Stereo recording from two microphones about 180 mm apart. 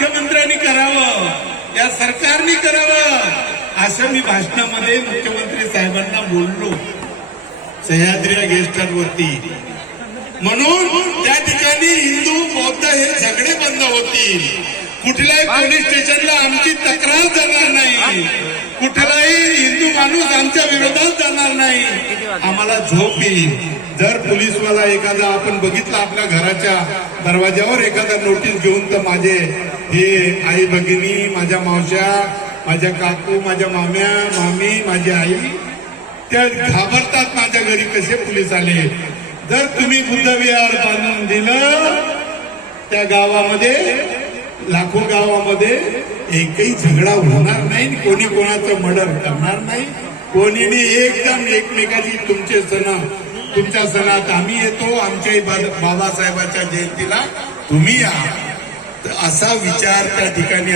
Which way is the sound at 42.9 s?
70° left (ahead or behind).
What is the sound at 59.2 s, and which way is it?
A man's voice, 65° left (ahead or behind).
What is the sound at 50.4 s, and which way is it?
A man's voice, 65° left (ahead or behind).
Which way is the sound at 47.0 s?
65° left (ahead or behind).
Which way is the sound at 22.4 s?
80° left.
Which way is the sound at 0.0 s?
80° left.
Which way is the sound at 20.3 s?
80° left.